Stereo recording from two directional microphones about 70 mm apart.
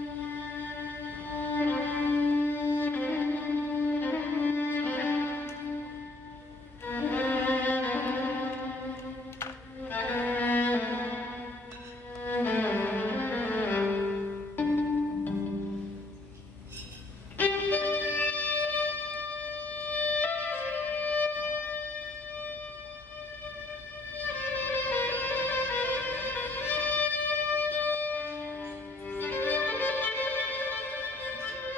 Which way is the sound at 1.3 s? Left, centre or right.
Left.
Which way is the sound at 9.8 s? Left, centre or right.
Left.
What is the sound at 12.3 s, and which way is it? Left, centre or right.
Music, left.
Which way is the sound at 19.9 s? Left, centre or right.
Centre.